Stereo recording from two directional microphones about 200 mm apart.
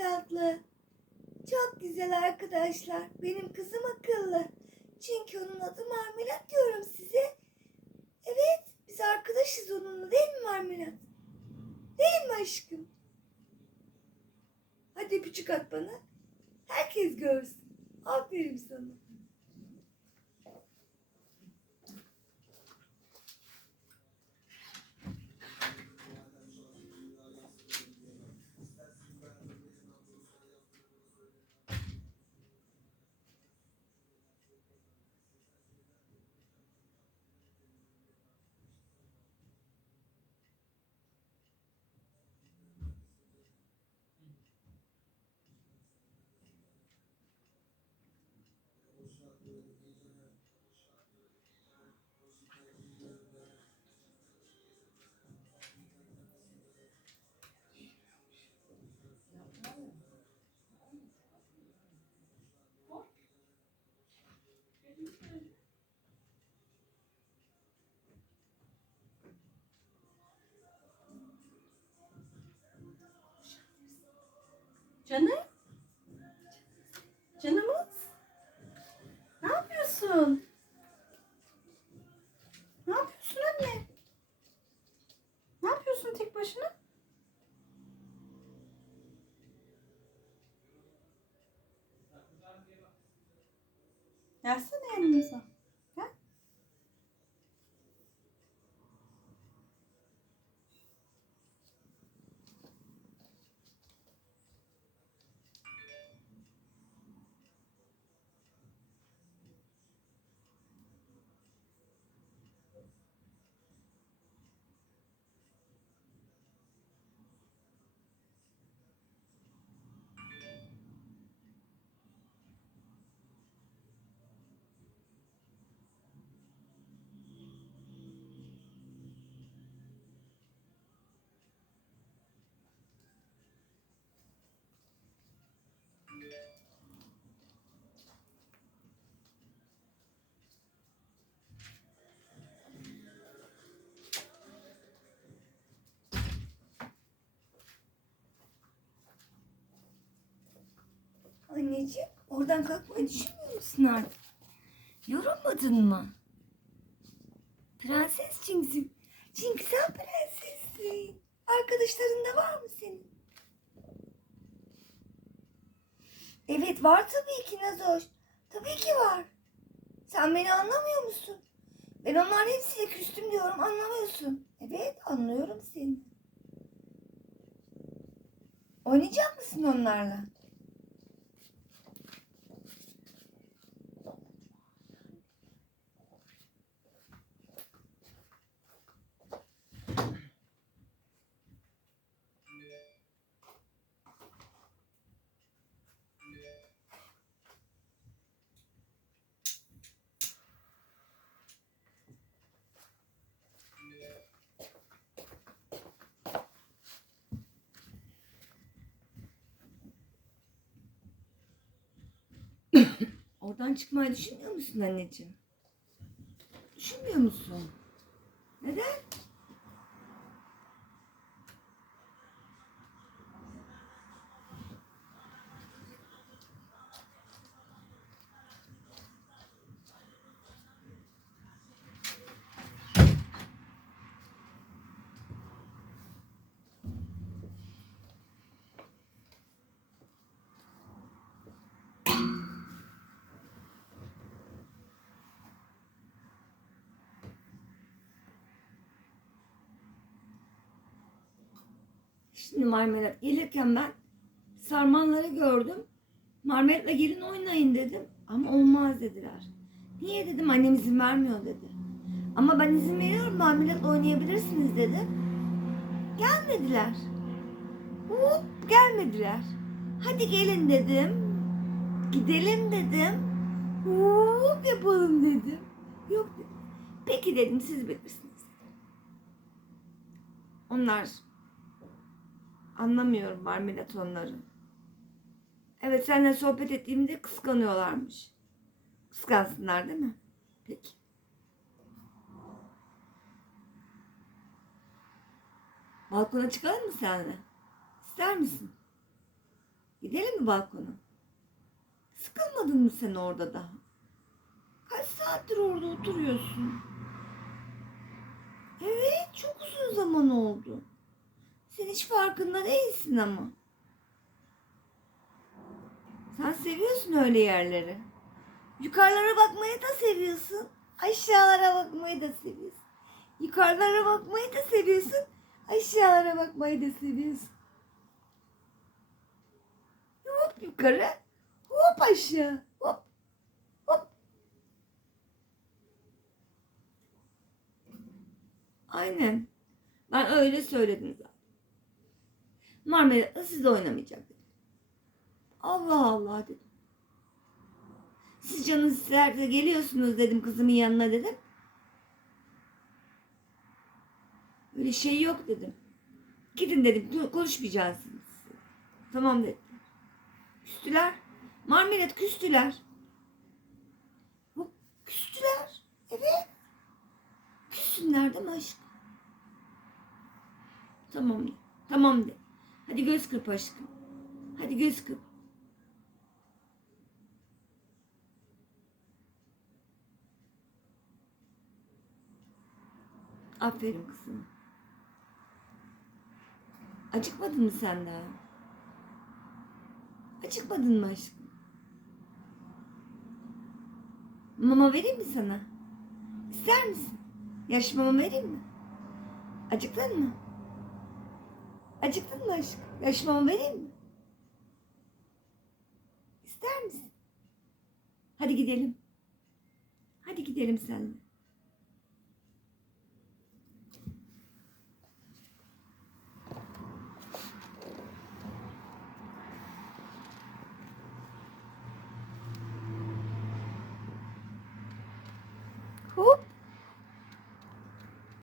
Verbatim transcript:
tatlı. Çok güzel arkadaşlar. Benim kızım akıllı. Çünkü onun adı Marmelat diyorum size. Evet, biz arkadaşız onunla, değil mi Marmelat? Değil mi aşkım? Hadi öpücük at bana. Herkes görsün. Aferin sana. Canım? Canımız? Ne yapıyorsun? Ne yapıyorsun anne? Ne yapıyorsun tek başına? Gelsene yanımıza. Gel. Anneciğim, oradan kalkmayı düşünmüyor musun artık? Yorulmadın mı? Prenses Cingiz. Cingiz sen prensessin. Arkadaşların da var mı senin? Evet var tabii ki Nazoş. Tabii ki var. Sen beni anlamıyor musun? Ben onların hepsiyle küstüm diyorum, anlamıyorsun. Evet, anlıyorum seni. Oynayacak mısın onlarla? Oradan çıkmayı düşünmüyor musun anneciğim? Düşünmüyor musun? Neden? Şimdi marmelat gelirken ben sarmanları gördüm. Marmelatla gelin oynayın dedim. Ama olmaz dediler. Niye dedim, annem izin vermiyor dedi. Ama ben izin veriyorum, marmelatla oynayabilirsiniz dedim. Gelmediler. Hop, gelmediler. Hadi gelin dedim. Gidelim dedim. Hop, yapalım dedim. Yok dedim. Peki dedim, siz bilirsiniz. Onlar anlamıyorum marmelat onları. Evet, seninle sohbet ettiğimde kıskanıyorlarmış. Kıskansınlar değil mi? Peki. Balkona çıkalım mı seninle? İster misin? Gidelim mi balkona? Sıkılmadın mı sen orada daha? Kaç saattir orada oturuyorsun? Evet, çok uzun zaman oldu. Sen hiç farkında değilsin ama. Sen seviyorsun öyle yerleri. Yukarılara bakmayı da seviyorsun. Aşağılara bakmayı da seviyorsun. Yukarılara bakmayı da seviyorsun. Aşağılara bakmayı da seviyorsun. Hop yukarı. Hop aşağı. Hop. Hop. Aynen. Ben öyle söyledim zaten. Marmelatla siz de oynamayacak dedim. Allah Allah dedim. Siz canınız isterse geliyorsunuz dedim kızımın yanına dedim. Öyle şey yok dedim. Gidin dedim, konuşmayacaksınız. Tamam dediler. Küstüler. Marmelat küstüler. Bu küstüler. Evet. Küssünler değil mi aşkım? Tamam de. Tamam de. Hadi göz kırp aşkım. Hadi göz kırp. Aferin kızım. Acıkmadın mı sen daha? Acıkmadın mı aşkım? Mama vereyim mi sana? İster misin? Yaş mama vereyim mi? Acıktın mı? Acıktın mı aşkım? Yaş mama vereyim mi? İster misin? Hadi gidelim. Hadi gidelim seninle. Hop.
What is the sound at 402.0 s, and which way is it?
A woman's voice, 25° left (ahead or behind).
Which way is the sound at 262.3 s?
25° left (ahead or behind).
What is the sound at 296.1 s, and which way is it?
Speech, 25° left (ahead or behind).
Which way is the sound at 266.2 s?
25° left (ahead or behind).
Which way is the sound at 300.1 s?
25° left (ahead or behind).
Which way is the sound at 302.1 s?
25° left (ahead or behind).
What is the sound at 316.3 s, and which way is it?
A woman's voice, 25° left (ahead or behind).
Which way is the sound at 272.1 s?
25° left (ahead or behind).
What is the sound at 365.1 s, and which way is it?
A child's voice, 25° left (ahead or behind).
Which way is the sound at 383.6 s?
25° left (ahead or behind).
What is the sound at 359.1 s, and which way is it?
A woman's voice, 25° left (ahead or behind).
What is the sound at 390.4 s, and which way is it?
A woman's voice, 25° left (ahead or behind).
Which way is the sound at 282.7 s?
25° left (ahead or behind).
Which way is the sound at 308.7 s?
25° left (ahead or behind).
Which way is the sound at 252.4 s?
25° left (ahead or behind).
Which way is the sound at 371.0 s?
25° left (ahead or behind).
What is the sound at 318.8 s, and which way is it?
A woman's voice, 25° left (ahead or behind).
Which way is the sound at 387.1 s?
25° left (ahead or behind).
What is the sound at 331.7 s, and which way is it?
Speech, 25° left (ahead or behind).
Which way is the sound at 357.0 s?
25° left (ahead or behind).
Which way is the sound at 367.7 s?
25° left (ahead or behind).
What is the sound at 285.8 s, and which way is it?
Speech, 25° left (ahead or behind).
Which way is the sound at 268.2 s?
25° left (ahead or behind).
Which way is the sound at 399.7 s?
25° left (ahead or behind).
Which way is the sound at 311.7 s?
25° left (ahead or behind).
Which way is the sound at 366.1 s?
25° left (ahead or behind).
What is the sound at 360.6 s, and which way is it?
A woman's voice, 25° left (ahead or behind).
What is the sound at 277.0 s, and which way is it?
A woman's voice, 25° left (ahead or behind).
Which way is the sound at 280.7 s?
25° left (ahead or behind).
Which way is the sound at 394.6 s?
25° left (ahead or behind).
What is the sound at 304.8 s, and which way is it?
Speech, 25° left (ahead or behind).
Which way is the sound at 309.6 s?
25° left (ahead or behind).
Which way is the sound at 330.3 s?
25° left (ahead or behind).